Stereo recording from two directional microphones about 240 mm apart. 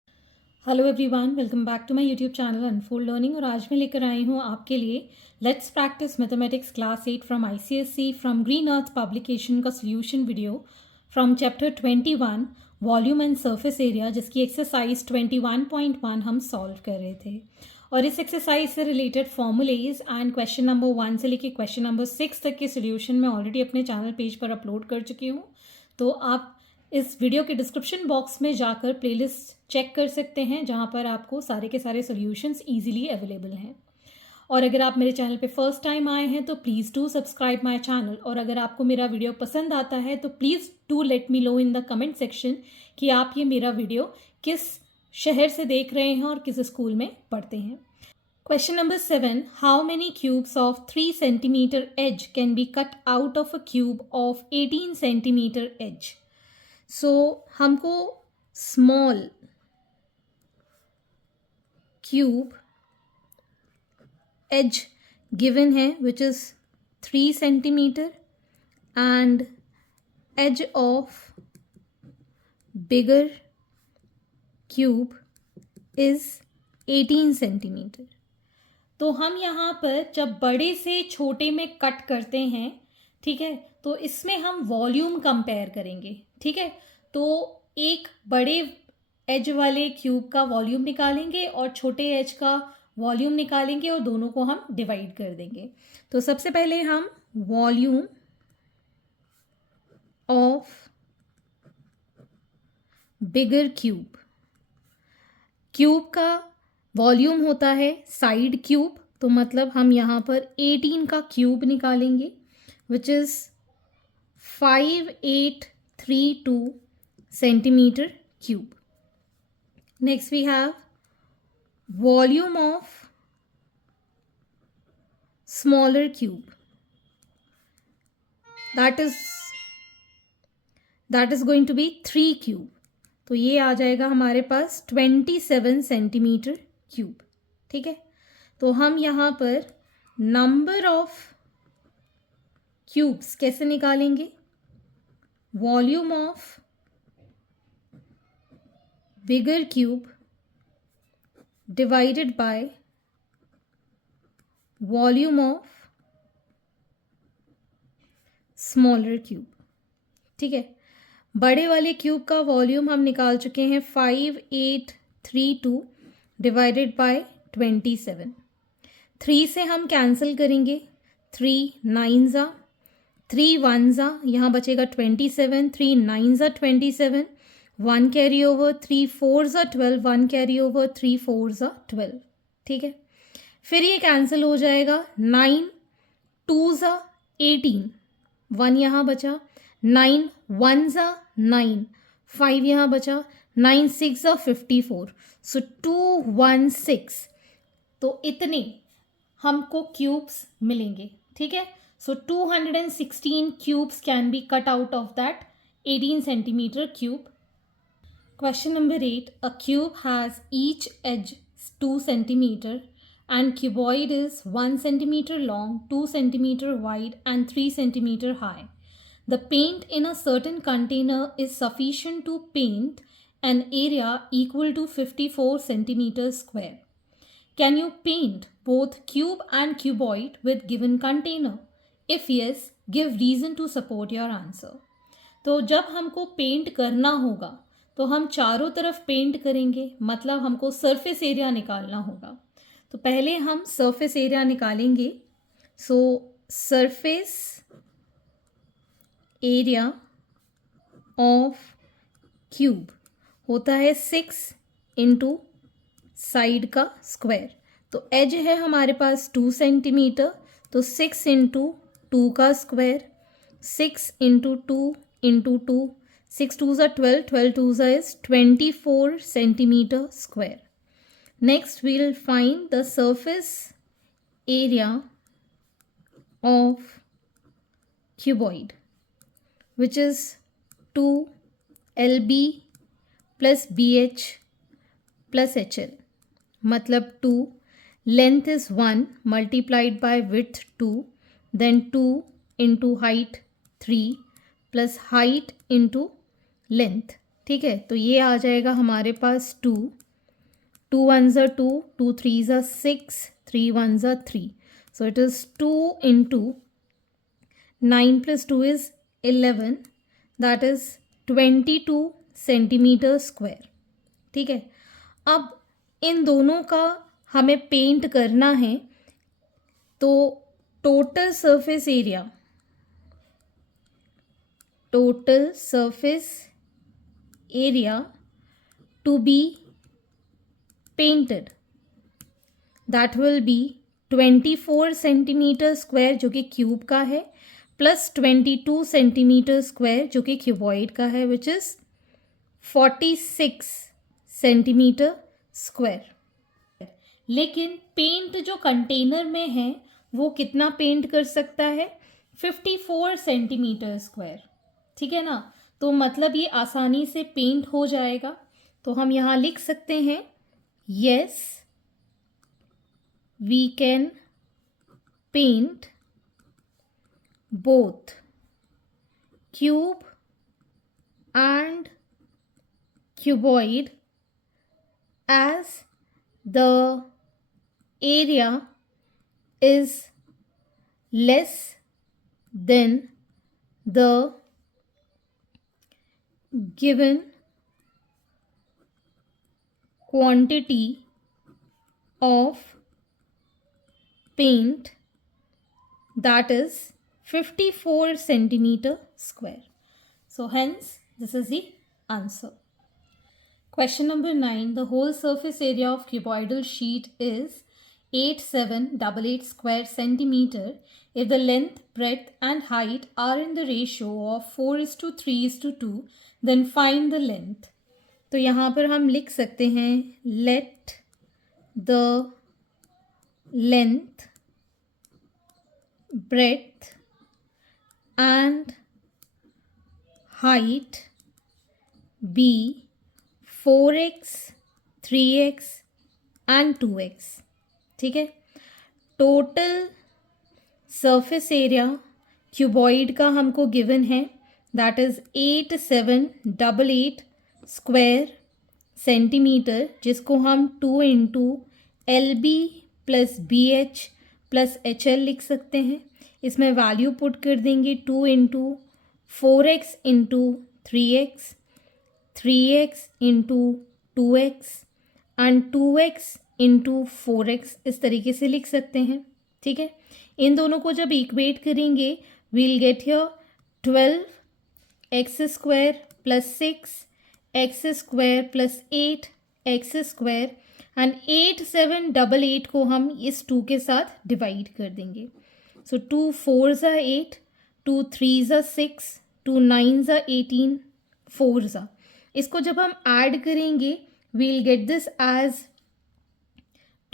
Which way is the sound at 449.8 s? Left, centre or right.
Left.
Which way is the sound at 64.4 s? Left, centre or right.
Left.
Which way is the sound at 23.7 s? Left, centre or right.
Left.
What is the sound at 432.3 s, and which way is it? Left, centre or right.
A woman's voice, left.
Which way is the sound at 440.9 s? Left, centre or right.
Left.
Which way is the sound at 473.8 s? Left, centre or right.
Left.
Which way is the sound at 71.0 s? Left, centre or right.
Left.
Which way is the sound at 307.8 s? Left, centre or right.
Left.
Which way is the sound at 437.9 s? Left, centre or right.
Left.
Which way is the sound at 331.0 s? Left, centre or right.
Left.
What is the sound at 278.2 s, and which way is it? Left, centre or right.
A woman's voice, left.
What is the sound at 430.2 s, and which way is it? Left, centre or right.
A woman's voice, left.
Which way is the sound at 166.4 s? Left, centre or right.
Left.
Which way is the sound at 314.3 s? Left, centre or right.
Left.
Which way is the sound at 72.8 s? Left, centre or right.
Left.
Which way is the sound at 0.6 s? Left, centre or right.
Left.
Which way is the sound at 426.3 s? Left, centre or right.
Left.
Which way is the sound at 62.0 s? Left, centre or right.
Left.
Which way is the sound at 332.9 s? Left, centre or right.
Left.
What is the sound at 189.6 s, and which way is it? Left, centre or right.
A woman's voice, left.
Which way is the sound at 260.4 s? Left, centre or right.
Left.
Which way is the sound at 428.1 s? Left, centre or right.
Left.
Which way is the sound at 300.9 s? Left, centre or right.
Left.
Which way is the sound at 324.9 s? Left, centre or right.
Left.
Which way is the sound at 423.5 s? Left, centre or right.
Left.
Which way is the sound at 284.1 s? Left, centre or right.
Left.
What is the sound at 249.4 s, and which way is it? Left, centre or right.
A woman's voice, left.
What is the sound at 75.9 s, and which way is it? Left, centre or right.
A woman's voice, left.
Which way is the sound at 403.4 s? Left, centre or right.
Left.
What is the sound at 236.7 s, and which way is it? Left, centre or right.
A woman's voice, left.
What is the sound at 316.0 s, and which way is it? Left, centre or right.
A woman's voice, left.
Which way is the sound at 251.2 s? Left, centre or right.
Left.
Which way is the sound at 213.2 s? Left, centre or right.
Left.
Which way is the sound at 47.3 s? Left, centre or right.
Left.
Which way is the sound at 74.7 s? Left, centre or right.
Left.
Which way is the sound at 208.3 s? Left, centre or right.
Left.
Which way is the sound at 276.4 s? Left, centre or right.
Left.